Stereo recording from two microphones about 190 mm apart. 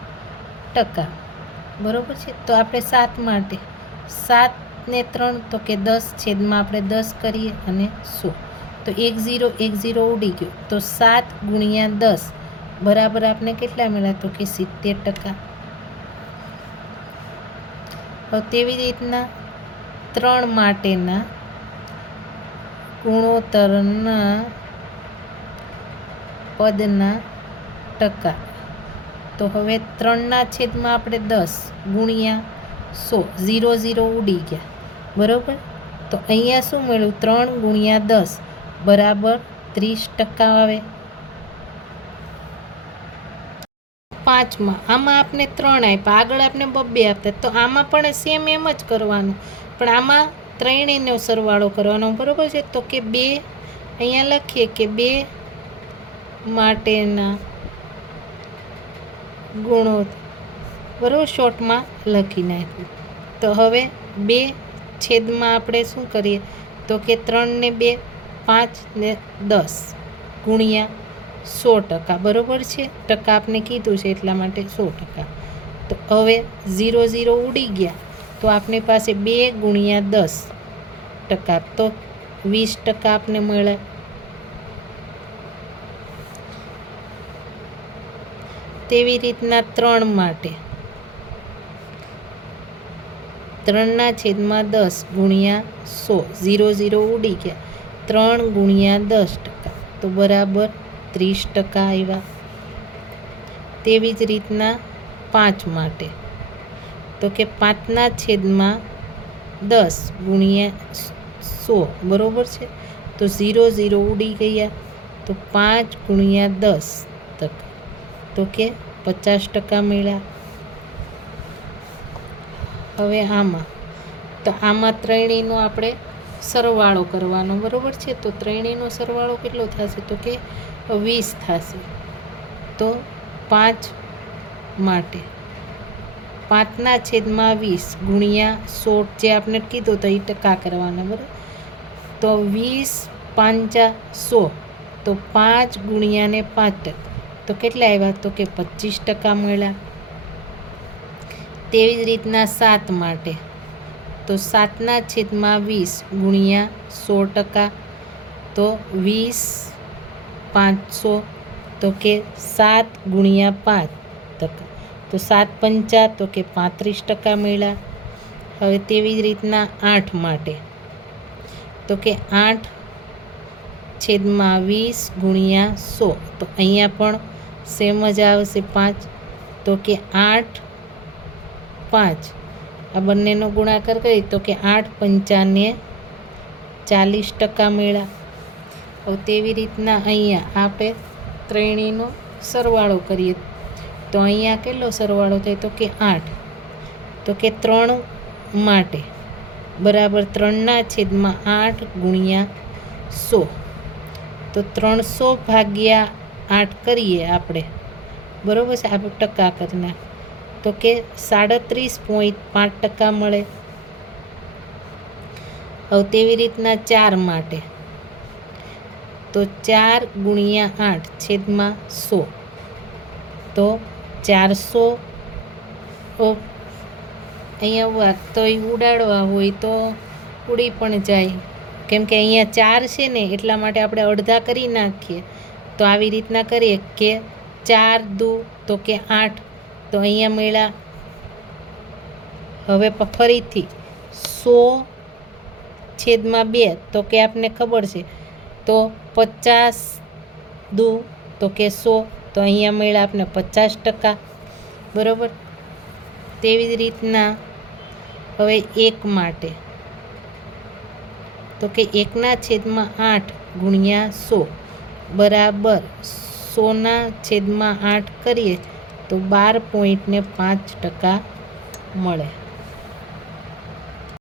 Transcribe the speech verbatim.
ટકા. બરાબર છે. તો આપણે સાત માટે સાત ને ત્રણ તો કે દસ, છેદમાં આપણે દસ કરીએ અને સો. તો એક ઝીરો એક ઝીરો ઉડી ગયો. તો સાત ગુણ્યા દસ બરાબર આપણે કેટલા મળ્યા? તો કે સિત્તેર ટકા. હવે તેવી રીતના ત્રણ માટેના ગુણોત્તરના પદના ટકા. તો હવે ત્રણના છેદમાં આપણે દસ ગુણ્યા સો, ઝીરો ઝીરો ઉડી ગયા. બરાબર. તો અહીંયા શું મળ્યું? ત્રણ ગુણ્યા દસ બરાબર ત્રીસ ટકા આવે. પાંચમાં આમાં આપણે ત્રણ આપ્યા, આગળ આપણે બબ્બે આપતા, તો આમાં પણ સેમ એમ જ કરવાનું, પણ આમાં ત્રણેયનો સરવાળો કરવાનો. બરાબર છે. તો કે બે અહીંયા લખીએ કે બે માટેના ગુણોત્તર. બરાબર, શોર્ટમાં લખી નાખ્યું. તો હવે બે છેદમાં આપણે શું કરીએ? તો કે ત્રણ ને બે પાંચ ને દસ ગુણ્યા સો ટકા. બરાબર છે. ટકા આપણે કીધું છે એટલા માટે સો ટકા. તો હવે ઝીરો ઝીરો ઉડી ગયા. તો આપણી પાસે બે ગુણ્યા દસ ટકા, તો વીસ ટકા આપણે મળે. તેવી રીતના ત્રણ માટે ત્રણના છેદમાં દસ ગુણ્યા સો, ઝીરો ઝીરો ઉડી ગયા. ત્રણ ગુણ્યા દસ ટકા તો બરાબર ત્રીસ ટકા આવ્યા. તેવી જ રીતના પાંચ માટે તો કે પાંચના છેદમાં દસ ગુણ્યા સો. બરાબર છે. તો ઝીરો ઝીરો ઉડી ગયા. તો પાંચ ગુણ્યા દસ ટકા તો કે પચાસ ટકા મળ્યા. હવે આમાં તો આમાં ત્રણેયનો આપણે સરવાળો કરવાનો. બરાબર છે. તો ત્રણેયનો સરવાળો કેટલો થશે? તો કે વીસ થશે. તો પાંચ માટે પાંચના છેદમાં વીસ ગુણ્યા સો, જે આપણે કીધું તો એ ટકા કરવાના. બરાબર. તો વીસ પાંચા સો, તો પાંચ ગુણ્યા ને પાંચ ટકા તો કેટલા આવ્યા? તો કે પચીસ ટકા મળ્યા. તેવી જ રીતના સાત માટે તો સાતના છેદમાં વીસ ગુણ્યા સો ટકા તો વીસ પાંચસો, તો કે સાત ગુણ્યા પાંચ ટકા તો સાત પંચા તો કે પાંત્રીસ ટકા મળ્યા. હવે તેવી જ રીતના આઠ માટે તો કે આઠ છેદમાં વીસ ગુણ્યા સો, તો અહીંયા પણ સેમ જ આવશે પાંચ. તો કે આઠ પાંચ આ બંનેનો ગુણાકાર કરી તો કે આઠ પંચાને ચાલીસ ટકા મળ્યા. હવે તેવી રીતના અહીંયા આપણે ત્રણેયનો સરવાળો કરીએ તો અહીંયા કેટલો સરવાળો થાય? તો કે આઠ. તો કે ત્રણ માટે બરાબર ત્રણના છેદમાં આઠ ગુણ્યા સો, તો ત્રણસો ભાગ્યા આઠ કરીએ આપણે. બરાબર છે. આપણે ટકા કરના તો કે સાડત્રીસ પોઈન્ટ પાંચ ટકા મળે. હવે તેવી રીતના ચાર માટે તો ચાર ગુણ્યા આઠ છેદમાં સો, તો ચારસો અહીંયા તો એ ઉડાડવા હોય તો ઉડી પણ જાય, કેમ કે અહીંયા ચાર છે ને એટલા માટે આપણે અડધા કરી નાખીએ. તો આવી રીતના કરીએ કે ચાર દુ તો કે આઠ, તો અહીંયા મળ્યા. હવે ફરીથી સો છેદમાં બે તો કે આપને ખબર છે, તો પચાસ દુ તો કે સો, તો અહીંયા મળ્યા આપણે પચાસ ટકા. બરાબર. તેવી જ રીતના હવે એક માટે તો કે એકના છેદમાં આઠ ગુણ્યા સો બરાબર સોના છેદમાં આઠ કરીએ તો બાર પોઈન્ટ ને પાંચ ટકા મળે.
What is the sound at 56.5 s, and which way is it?
Speech, 40° right (ahead or behind).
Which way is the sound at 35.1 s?
55° left (ahead or behind).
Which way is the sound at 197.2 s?
45° right (ahead or behind).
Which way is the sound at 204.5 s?
45° right (ahead or behind).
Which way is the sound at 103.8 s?
45° right (ahead or behind).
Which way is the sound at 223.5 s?
35° right (ahead or behind).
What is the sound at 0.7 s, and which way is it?
A woman's voice, 50° left (ahead or behind).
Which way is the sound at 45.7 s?
45° right (ahead or behind).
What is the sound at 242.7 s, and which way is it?
A woman's voice, 40° right (ahead or behind).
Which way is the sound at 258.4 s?
45° right (ahead or behind).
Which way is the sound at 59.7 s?
45° right (ahead or behind).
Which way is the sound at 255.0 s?
45° right (ahead or behind).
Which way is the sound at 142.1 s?
45° right (ahead or behind).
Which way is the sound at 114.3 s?
45° right (ahead or behind).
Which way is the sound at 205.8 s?
40° right (ahead or behind).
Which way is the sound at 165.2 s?
35° right (ahead or behind).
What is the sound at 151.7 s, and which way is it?
Speech, 45° right (ahead or behind).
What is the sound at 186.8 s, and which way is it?
A woman's voice, 40° right (ahead or behind).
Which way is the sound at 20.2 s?
50° left (ahead or behind).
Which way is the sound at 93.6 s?
50° right (ahead or behind).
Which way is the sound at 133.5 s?
45° right (ahead or behind).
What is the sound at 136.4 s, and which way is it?
Speech, 45° right (ahead or behind).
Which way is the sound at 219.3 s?
45° right (ahead or behind).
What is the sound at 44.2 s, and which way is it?
A woman's voice, 45° right (ahead or behind).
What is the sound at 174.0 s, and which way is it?
A woman's voice, 45° right (ahead or behind).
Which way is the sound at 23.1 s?
50° left (ahead or behind).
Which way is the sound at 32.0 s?
50° left (ahead or behind).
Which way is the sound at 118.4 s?
40° right (ahead or behind).